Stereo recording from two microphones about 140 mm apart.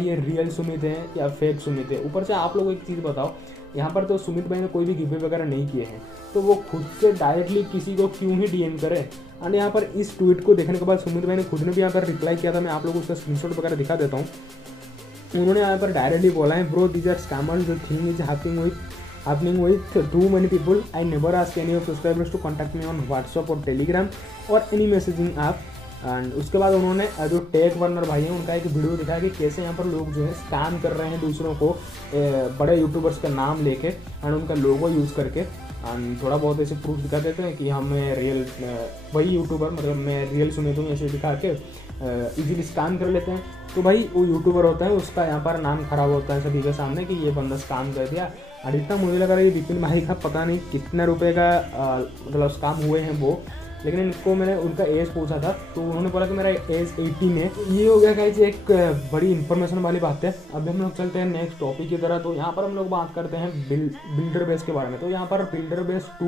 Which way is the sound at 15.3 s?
25° left (ahead or behind).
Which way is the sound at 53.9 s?
25° left (ahead or behind).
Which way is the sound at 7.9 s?
Centre (ahead or behind).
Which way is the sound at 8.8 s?
30° left (ahead or behind).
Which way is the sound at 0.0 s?
30° left (ahead or behind).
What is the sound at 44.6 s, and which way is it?
Speech, 25° left (ahead or behind).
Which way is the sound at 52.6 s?
25° left (ahead or behind).